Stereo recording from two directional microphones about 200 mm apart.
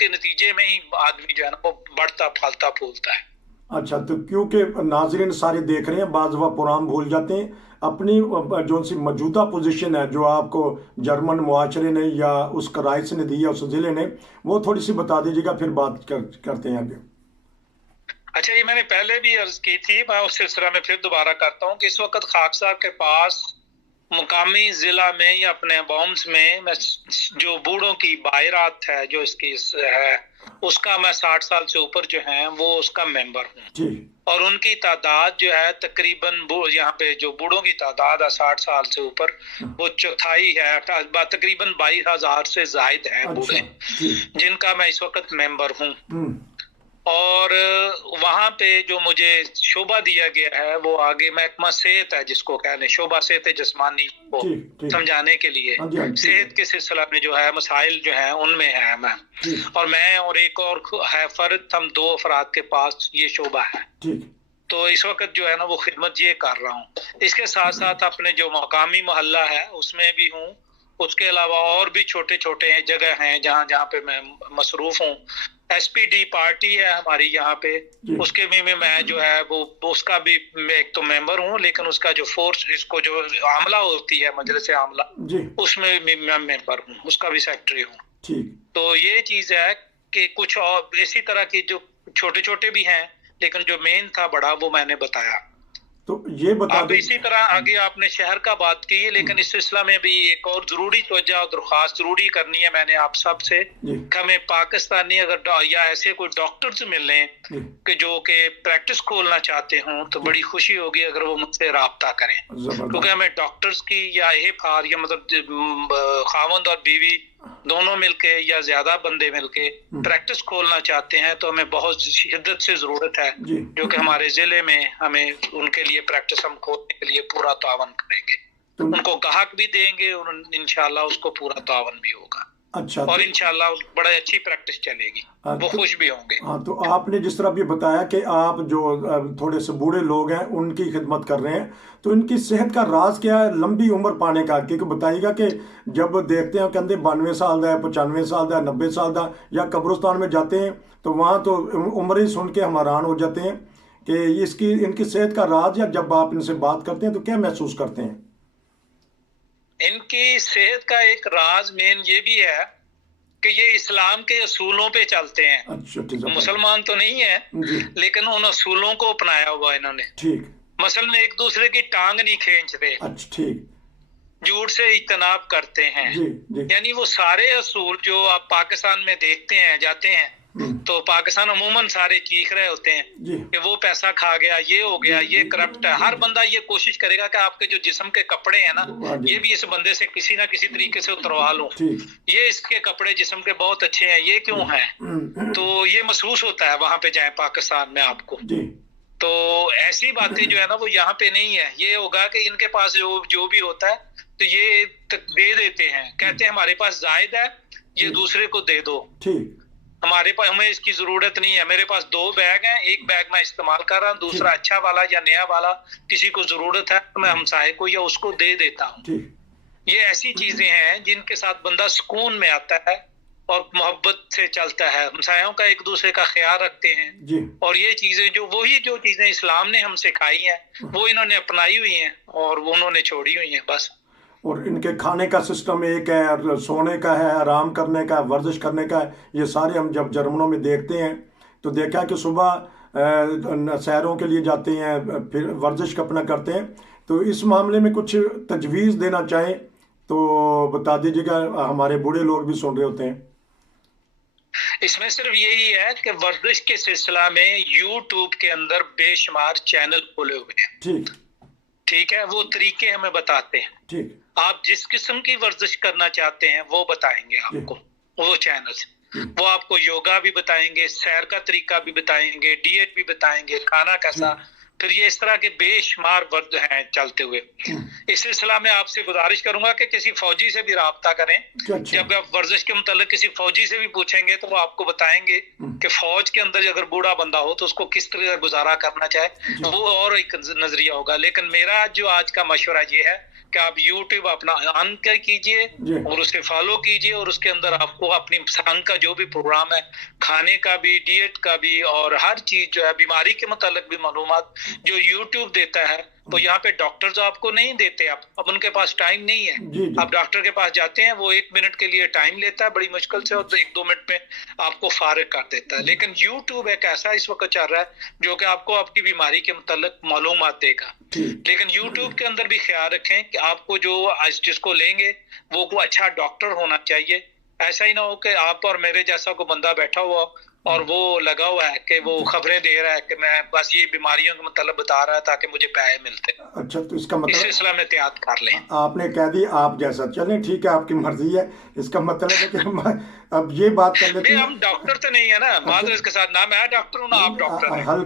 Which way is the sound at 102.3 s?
45° left (ahead or behind).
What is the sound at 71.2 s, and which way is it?
Speech, 45° left (ahead or behind).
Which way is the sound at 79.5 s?
55° left (ahead or behind).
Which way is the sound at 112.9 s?
45° left (ahead or behind).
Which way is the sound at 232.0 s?
50° left (ahead or behind).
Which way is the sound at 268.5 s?
40° left (ahead or behind).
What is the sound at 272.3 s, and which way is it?
Speech, 50° left (ahead or behind).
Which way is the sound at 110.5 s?
50° left (ahead or behind).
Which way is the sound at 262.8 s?
50° left (ahead or behind).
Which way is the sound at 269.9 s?
50° left (ahead or behind).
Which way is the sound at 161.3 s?
40° left (ahead or behind).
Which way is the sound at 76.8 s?
45° left (ahead or behind).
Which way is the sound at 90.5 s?
50° left (ahead or behind).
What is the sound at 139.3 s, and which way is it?
Speech, centre (ahead or behind).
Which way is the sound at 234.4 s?
Centre (ahead or behind).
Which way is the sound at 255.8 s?
50° left (ahead or behind).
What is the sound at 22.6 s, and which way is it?
A man's voice, 45° left (ahead or behind).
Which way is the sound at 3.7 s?
Centre (ahead or behind).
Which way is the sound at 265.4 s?
45° left (ahead or behind).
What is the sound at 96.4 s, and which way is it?
A man's voice, centre (ahead or behind).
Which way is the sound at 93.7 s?
45° left (ahead or behind).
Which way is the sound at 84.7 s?
40° left (ahead or behind).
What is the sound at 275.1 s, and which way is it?
Speech, 45° left (ahead or behind).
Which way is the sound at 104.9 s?
50° left (ahead or behind).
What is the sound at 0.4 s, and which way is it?
A man's voice, 50° left (ahead or behind).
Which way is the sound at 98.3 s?
50° left (ahead or behind).